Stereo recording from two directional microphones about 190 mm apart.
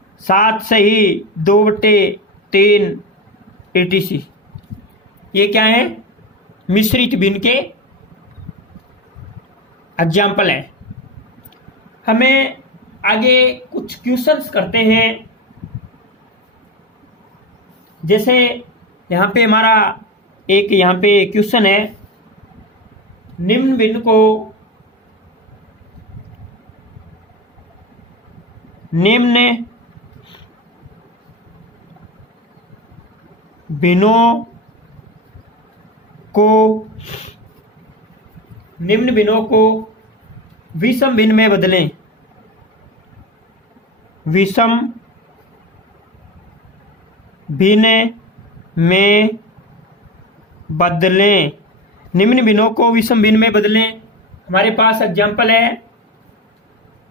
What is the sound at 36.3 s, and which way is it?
Speech, 40° left (ahead or behind).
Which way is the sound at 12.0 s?
50° left (ahead or behind).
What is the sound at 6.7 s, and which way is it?
Speech, 40° left (ahead or behind).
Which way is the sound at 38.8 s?
50° left (ahead or behind).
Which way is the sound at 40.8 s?
55° left (ahead or behind).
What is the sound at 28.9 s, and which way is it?
Speech, 35° left (ahead or behind).